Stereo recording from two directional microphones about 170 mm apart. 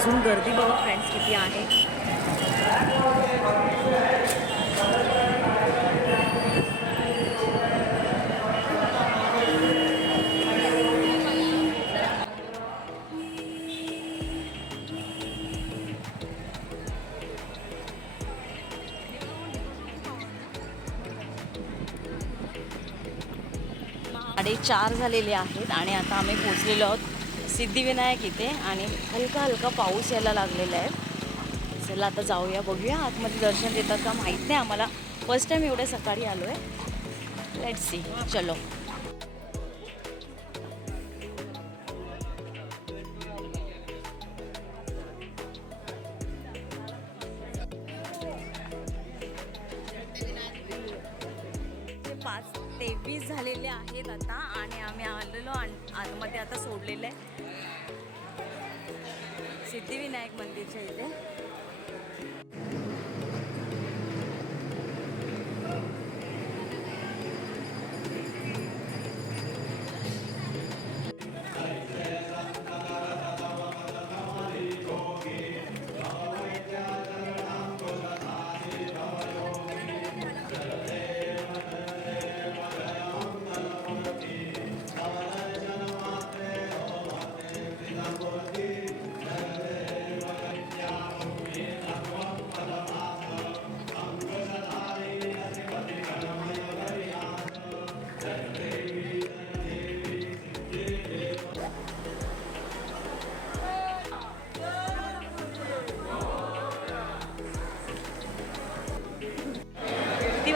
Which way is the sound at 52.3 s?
15° right (ahead or behind).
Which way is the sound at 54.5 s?
Centre (ahead or behind).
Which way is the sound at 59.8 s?
Centre (ahead or behind).